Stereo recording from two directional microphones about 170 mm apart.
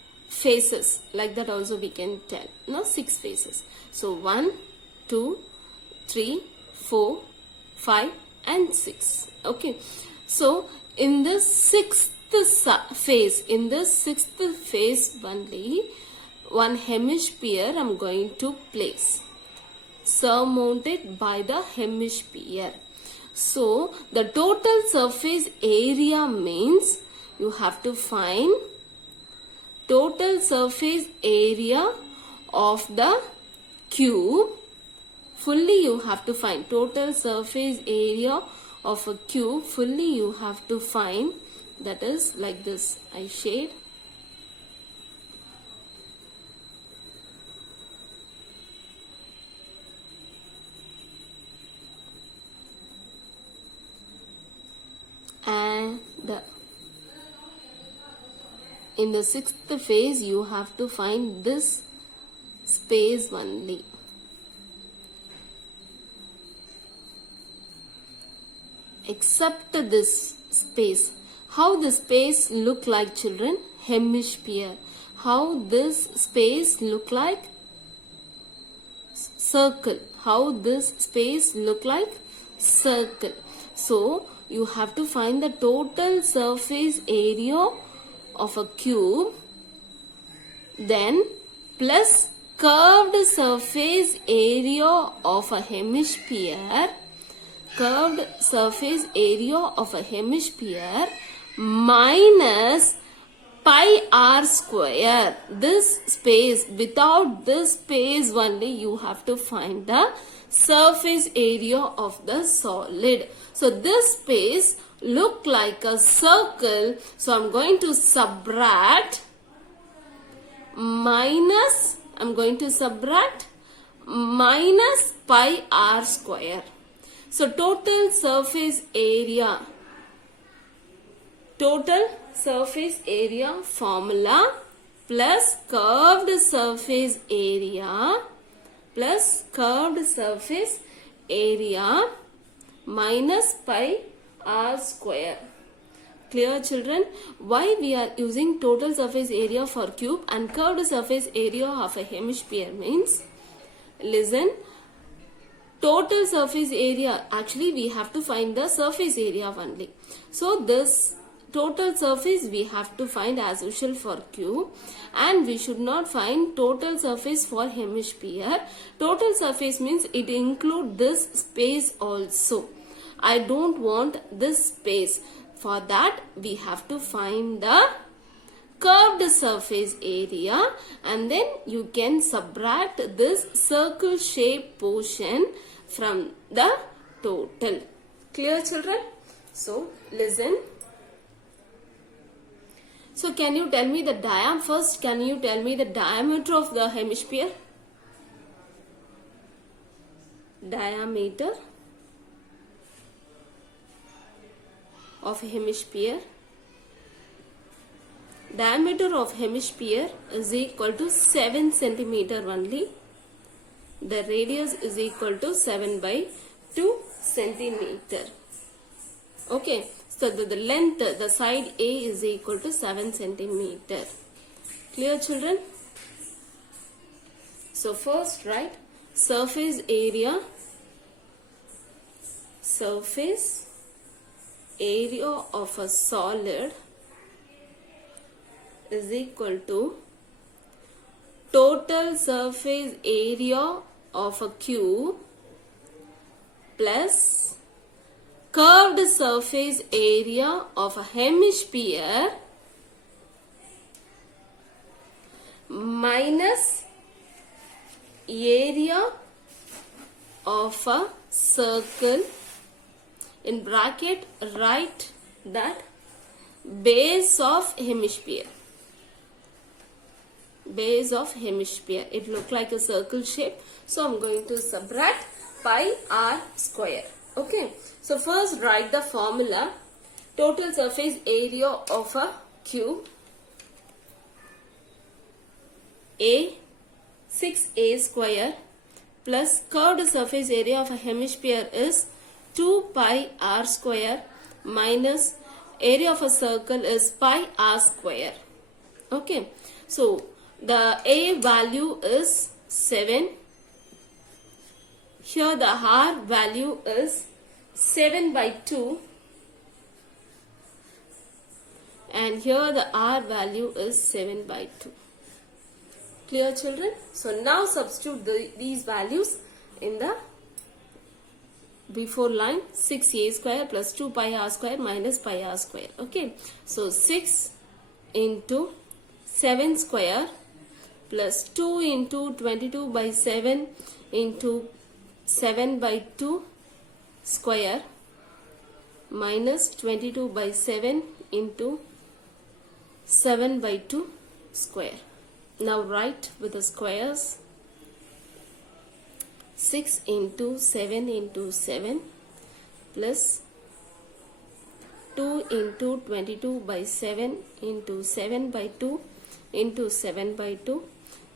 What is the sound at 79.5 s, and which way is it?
A woman's voice, 30° right (ahead or behind).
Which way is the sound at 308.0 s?
50° right (ahead or behind).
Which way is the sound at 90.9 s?
35° right (ahead or behind).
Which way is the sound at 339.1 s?
30° right (ahead or behind).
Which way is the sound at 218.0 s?
35° right (ahead or behind).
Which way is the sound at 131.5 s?
40° right (ahead or behind).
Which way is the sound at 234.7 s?
40° right (ahead or behind).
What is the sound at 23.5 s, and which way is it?
A woman's voice, 30° right (ahead or behind).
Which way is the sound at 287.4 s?
50° right (ahead or behind).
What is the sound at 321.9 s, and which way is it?
A woman's voice, 25° right (ahead or behind).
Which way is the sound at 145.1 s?
55° right (ahead or behind).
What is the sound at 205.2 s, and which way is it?
A woman's voice, 40° right (ahead or behind).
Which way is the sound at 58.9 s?
30° right (ahead or behind).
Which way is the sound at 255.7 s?
35° right (ahead or behind).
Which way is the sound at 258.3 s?
40° right (ahead or behind).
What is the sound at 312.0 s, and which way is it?
Speech, 35° right (ahead or behind).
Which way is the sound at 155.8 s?
30° right (ahead or behind).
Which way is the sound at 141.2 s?
35° right (ahead or behind).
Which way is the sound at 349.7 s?
35° right (ahead or behind).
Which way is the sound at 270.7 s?
30° right (ahead or behind).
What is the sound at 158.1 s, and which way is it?
A woman's voice, 30° right (ahead or behind).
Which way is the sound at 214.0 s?
35° right (ahead or behind).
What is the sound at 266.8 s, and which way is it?
A woman's voice, 35° right (ahead or behind).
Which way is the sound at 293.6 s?
40° right (ahead or behind).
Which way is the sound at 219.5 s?
30° right (ahead or behind).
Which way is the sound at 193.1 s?
30° right (ahead or behind).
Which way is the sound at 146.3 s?
35° right (ahead or behind).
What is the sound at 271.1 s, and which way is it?
A woman's voice, 30° right (ahead or behind).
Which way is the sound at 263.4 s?
30° right (ahead or behind).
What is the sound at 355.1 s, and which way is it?
A woman's voice, 35° right (ahead or behind).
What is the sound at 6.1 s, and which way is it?
A woman's voice, 30° right (ahead or behind).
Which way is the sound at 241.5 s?
35° right (ahead or behind).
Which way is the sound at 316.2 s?
25° right (ahead or behind).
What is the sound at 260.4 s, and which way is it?
A woman's voice, 30° right (ahead or behind).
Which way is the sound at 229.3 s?
35° right (ahead or behind).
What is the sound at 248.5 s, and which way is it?
A woman's voice, 30° right (ahead or behind).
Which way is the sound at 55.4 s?
30° right (ahead or behind).